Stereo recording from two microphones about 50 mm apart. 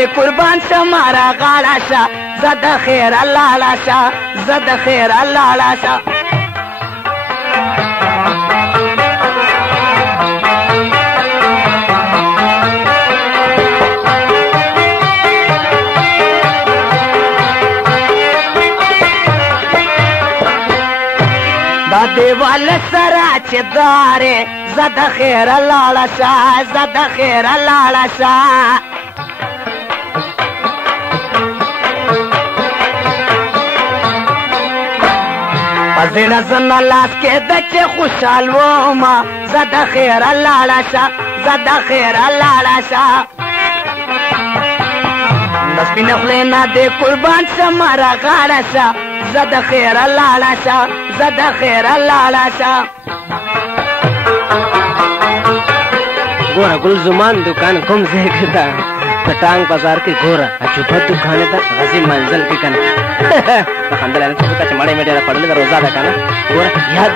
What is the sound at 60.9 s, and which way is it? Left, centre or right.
A man's voice, right.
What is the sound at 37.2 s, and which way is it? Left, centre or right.
Speech, right.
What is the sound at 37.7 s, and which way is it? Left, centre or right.
Music, right.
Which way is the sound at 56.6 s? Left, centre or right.
Right.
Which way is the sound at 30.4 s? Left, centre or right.
Right.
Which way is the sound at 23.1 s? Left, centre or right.
Right.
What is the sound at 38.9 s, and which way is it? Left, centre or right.
Music, right.